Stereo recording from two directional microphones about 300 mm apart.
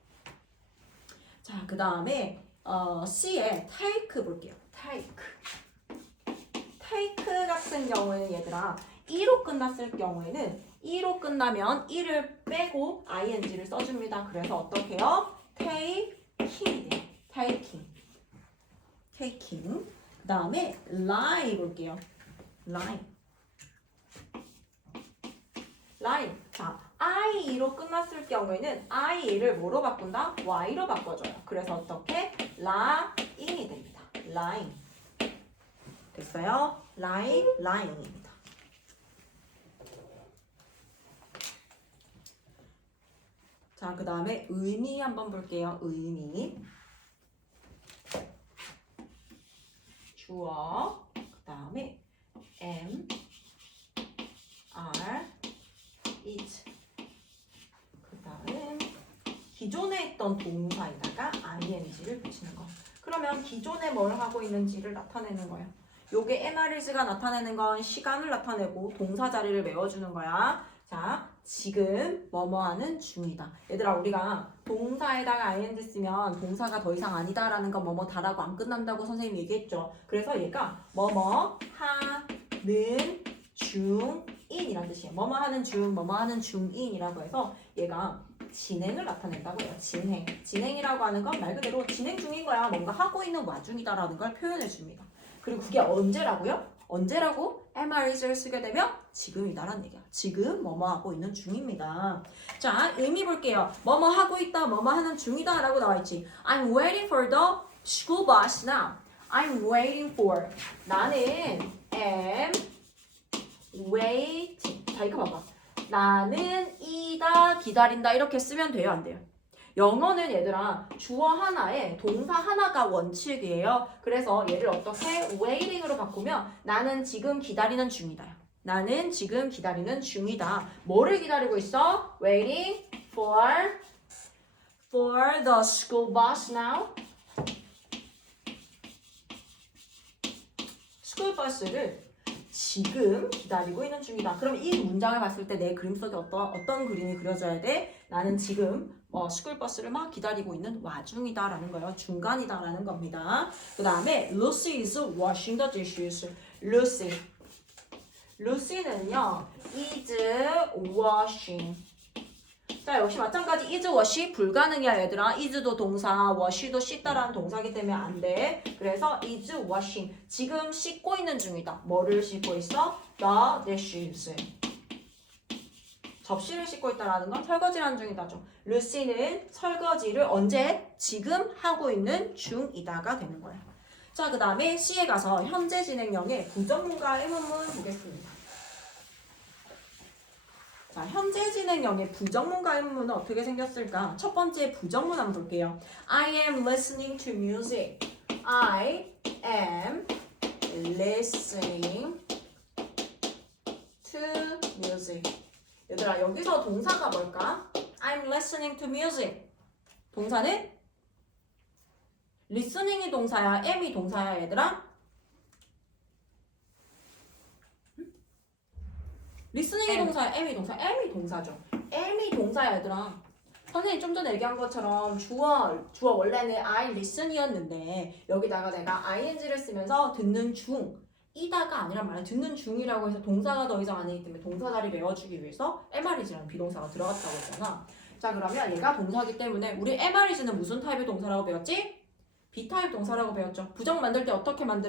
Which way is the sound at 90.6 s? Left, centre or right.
Centre.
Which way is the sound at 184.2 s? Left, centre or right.
Centre.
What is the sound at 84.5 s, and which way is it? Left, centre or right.
A woman's voice, centre.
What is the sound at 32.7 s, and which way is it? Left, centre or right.
A woman's voice, centre.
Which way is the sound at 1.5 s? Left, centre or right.
Centre.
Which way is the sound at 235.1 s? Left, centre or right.
Centre.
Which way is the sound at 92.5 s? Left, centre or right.
Centre.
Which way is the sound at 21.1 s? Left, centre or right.
Centre.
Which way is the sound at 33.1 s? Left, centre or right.
Centre.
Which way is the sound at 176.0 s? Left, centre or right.
Centre.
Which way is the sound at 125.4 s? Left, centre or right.
Centre.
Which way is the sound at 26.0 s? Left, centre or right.
Centre.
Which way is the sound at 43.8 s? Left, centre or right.
Centre.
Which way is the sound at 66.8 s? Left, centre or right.
Centre.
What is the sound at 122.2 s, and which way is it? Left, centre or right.
Speech, centre.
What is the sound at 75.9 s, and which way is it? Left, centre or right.
A woman's voice, centre.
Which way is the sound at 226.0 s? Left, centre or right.
Centre.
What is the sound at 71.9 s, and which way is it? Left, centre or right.
A woman's voice, centre.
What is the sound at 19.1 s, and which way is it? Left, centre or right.
A woman's voice, centre.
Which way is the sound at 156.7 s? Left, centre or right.
Centre.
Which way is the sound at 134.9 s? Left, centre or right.
Centre.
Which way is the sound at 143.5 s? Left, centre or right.
Centre.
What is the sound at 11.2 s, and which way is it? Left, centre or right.
Speech, centre.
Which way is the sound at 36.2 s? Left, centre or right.
Centre.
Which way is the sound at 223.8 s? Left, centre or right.
Centre.